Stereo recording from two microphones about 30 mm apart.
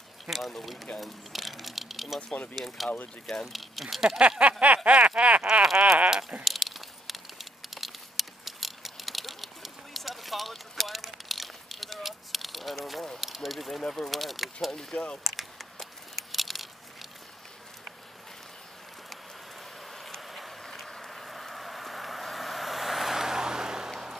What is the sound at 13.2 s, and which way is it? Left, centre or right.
Speech, centre.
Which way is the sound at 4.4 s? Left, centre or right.
Right.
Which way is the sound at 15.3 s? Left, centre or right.
Centre.